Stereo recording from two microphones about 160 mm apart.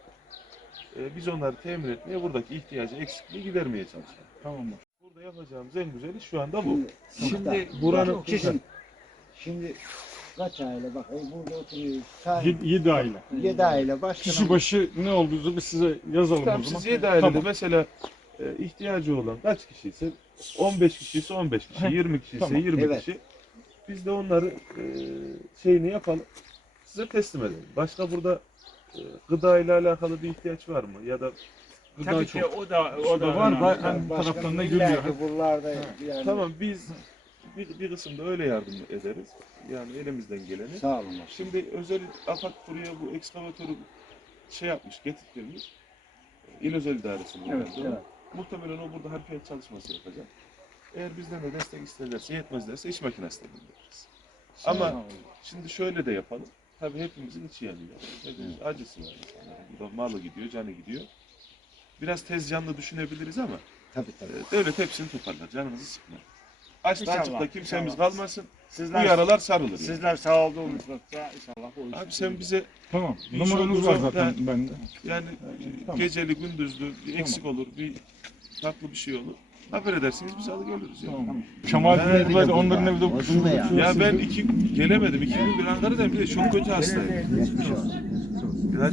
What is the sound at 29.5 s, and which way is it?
Speech, 15° right (ahead or behind).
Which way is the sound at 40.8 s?
5° left (ahead or behind).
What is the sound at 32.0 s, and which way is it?
A man's voice, centre (ahead or behind).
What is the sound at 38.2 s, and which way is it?
Speech, 25° right (ahead or behind).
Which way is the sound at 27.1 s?
20° right (ahead or behind).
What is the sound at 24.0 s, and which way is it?
Speech, 20° right (ahead or behind).